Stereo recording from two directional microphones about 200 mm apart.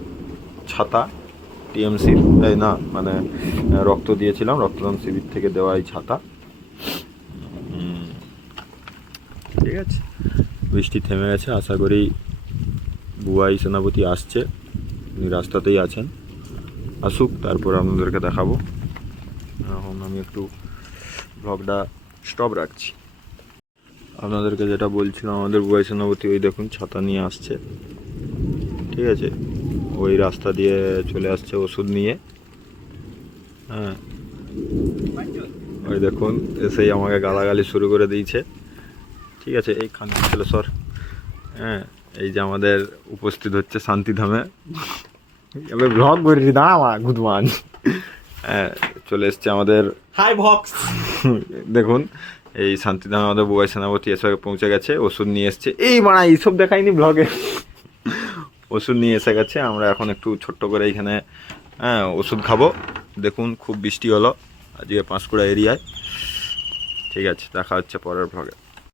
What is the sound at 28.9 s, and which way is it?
Speech, centre (ahead or behind).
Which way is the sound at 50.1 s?
30° right (ahead or behind).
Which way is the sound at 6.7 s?
5° right (ahead or behind).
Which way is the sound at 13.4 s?
30° right (ahead or behind).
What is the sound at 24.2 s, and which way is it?
Speech, centre (ahead or behind).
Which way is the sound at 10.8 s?
35° right (ahead or behind).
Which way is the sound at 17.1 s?
35° right (ahead or behind).